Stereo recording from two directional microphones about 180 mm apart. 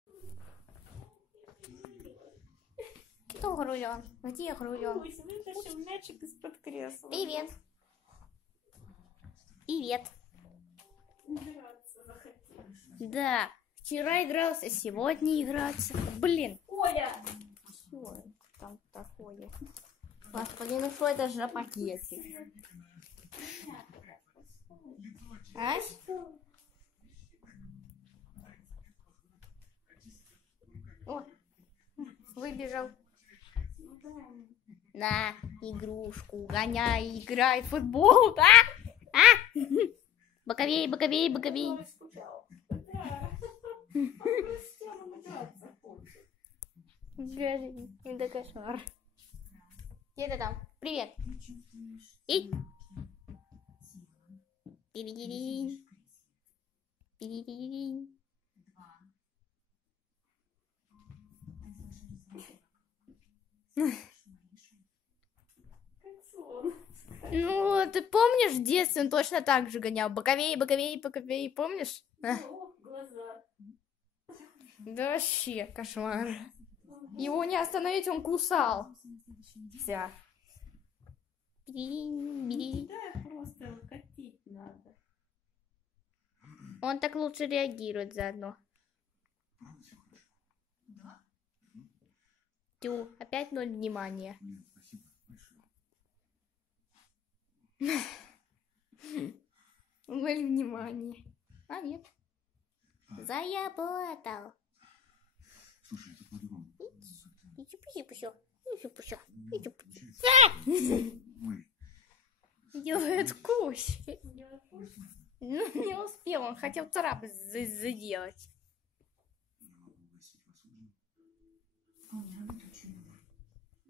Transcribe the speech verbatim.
Кто грулен? Где грулен? Ой, смотри, даже мячик из-под кресла. Привет. Привет. Играться захотелось. Да. Вчера игрался, сегодня играться. Блин. Оля! Что там такое? Господи, ну что это за пакетик? А? О, выбежал. На игрушку, гоняй, играй в футбол, а? А? Боковей, боковей, боковей. Это кошмар. Где ты там? Привет. Эй. Пири-пири. Пири-пири. Ну, ты помнишь, в детстве он точно так же гонял? Боковей, боковей, боковей, помнишь? О, глаза. Да вообще кошмар. Его не остановить, он кусал. Вся. Да, просто катить надо. Он так лучше реагирует заодно. Тю, опять ноль внимания. Ноль внимания. А, нет. Заработал. Слушай, это по-другому. Иди, иди, пусё. Иди, пусё. Иди, пусё. Делает кусь. Ну, не успел, он хотел царап заделать.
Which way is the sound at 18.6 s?
Centre (ahead or behind).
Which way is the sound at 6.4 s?
10° right (ahead or behind).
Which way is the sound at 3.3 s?
10° left (ahead or behind).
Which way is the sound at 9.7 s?
Centre (ahead or behind).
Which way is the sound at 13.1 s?
5° left (ahead or behind).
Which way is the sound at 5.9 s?
35° right (ahead or behind).